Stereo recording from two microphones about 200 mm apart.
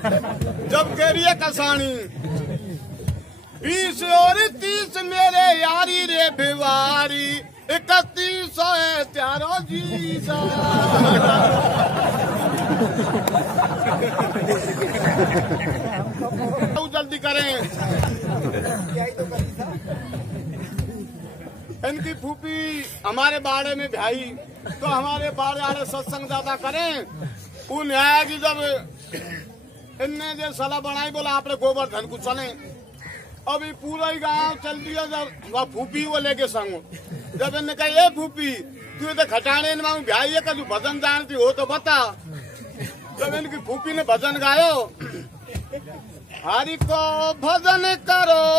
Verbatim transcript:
जब तेरी कसानी बीस और तीस मेरे यारी रे भिवारी इकतीस सौ चारो जी जल्दी करें। इनकी फूफी हमारे बाड़े में भाई तो हमारे बाड़े वाले सत्संग ज्यादा करें। वो न्याय की जब इनने जो सलाह बनाई बोला आपने गोवर्धन को चले। अभी पूरा ही गांव चल दिया जब वह फूफी वो लेके संग जब इनने कहा ये फूफी तू तो खटाने में भाई है कभी भजन जानती हो तो बता। जब इनकी फूफी ने भजन गायो हरि को भजन करो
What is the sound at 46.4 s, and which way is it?
A man's voice, 5° left (ahead or behind).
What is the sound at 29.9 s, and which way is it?
A man's voice, centre (ahead or behind).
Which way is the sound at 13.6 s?
50° left (ahead or behind).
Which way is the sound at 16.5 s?
5° right (ahead or behind).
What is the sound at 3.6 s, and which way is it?
Speech, centre (ahead or behind).